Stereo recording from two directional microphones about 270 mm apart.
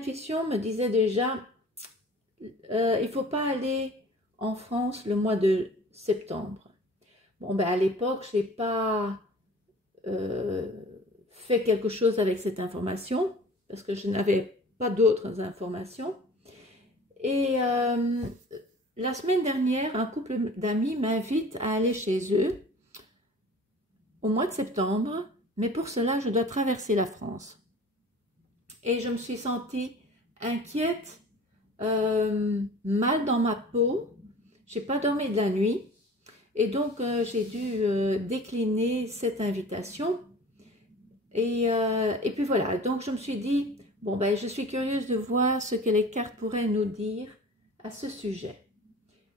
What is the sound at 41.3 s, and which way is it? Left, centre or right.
Speech, right.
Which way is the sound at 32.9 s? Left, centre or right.
Right.